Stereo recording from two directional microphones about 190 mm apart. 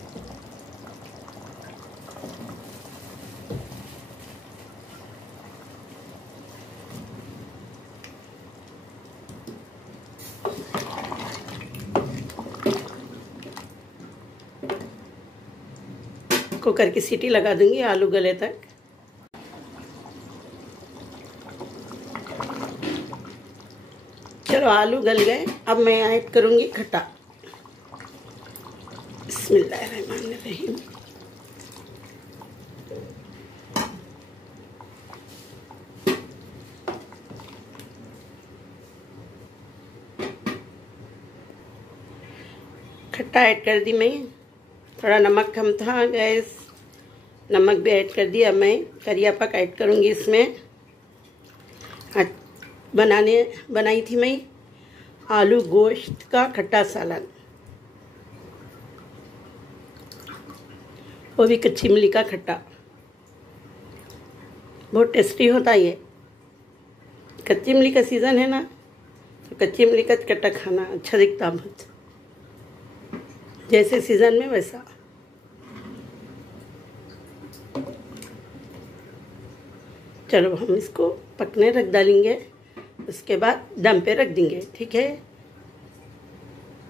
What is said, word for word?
Cooker की सीटी लगा दूंगी आलू गले तक। चलो आलू गल गए, अब मैं ऐड करूंगी खट्टा। बिस्मिल्लाहिर्रहमानिर्रहीम। खट्टा ऐड कर दी मैं। थोड़ा नमक कम था गैस, नमक भी ऐड कर दिया। मैं करिया पक ऐड करूँगी इसमें। बनाने बनाई थी मैं आलू गोश्त का खट्टा सालन, वो भी कच्ची इमली का खट्टा। बहुत टेस्टी होता है ये। कच्ची इमली का सीज़न है ना, तो कच्ची इमली का खट्टा खाना अच्छा दिखता बहुत। जैसे सीज़न में वैसा। चलो हम इसको पकने रख डालेंगे, उसके बाद दम पे रख देंगे। ठीक है।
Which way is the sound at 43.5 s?
5° right (ahead or behind).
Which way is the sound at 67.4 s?
10° right (ahead or behind).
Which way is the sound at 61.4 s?
Centre (ahead or behind).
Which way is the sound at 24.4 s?
5° right (ahead or behind).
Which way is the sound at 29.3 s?
Centre (ahead or behind).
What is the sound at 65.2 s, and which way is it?
A woman's voice, centre (ahead or behind).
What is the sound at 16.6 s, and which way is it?
A woman's voice, centre (ahead or behind).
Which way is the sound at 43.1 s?
Centre (ahead or behind).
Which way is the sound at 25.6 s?
15° right (ahead or behind).